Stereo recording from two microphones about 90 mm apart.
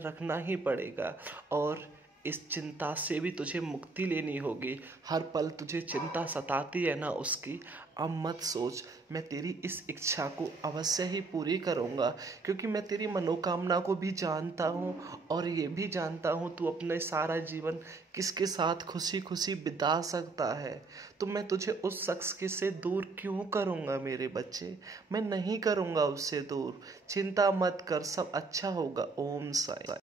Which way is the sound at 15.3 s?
45° right (ahead or behind).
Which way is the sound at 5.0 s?
45° right (ahead or behind).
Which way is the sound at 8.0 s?
45° right (ahead or behind).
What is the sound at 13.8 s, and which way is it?
Speech, 35° right (ahead or behind).